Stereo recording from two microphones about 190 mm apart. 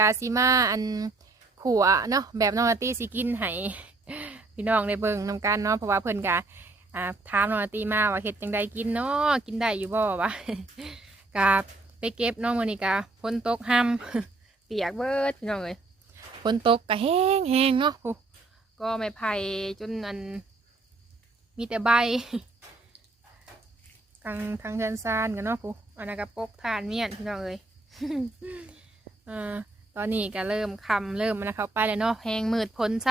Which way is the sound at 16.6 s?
25° right (ahead or behind).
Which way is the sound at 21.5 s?
5° right (ahead or behind).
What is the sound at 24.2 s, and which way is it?
Speech, 10° right (ahead or behind).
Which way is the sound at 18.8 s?
Centre (ahead or behind).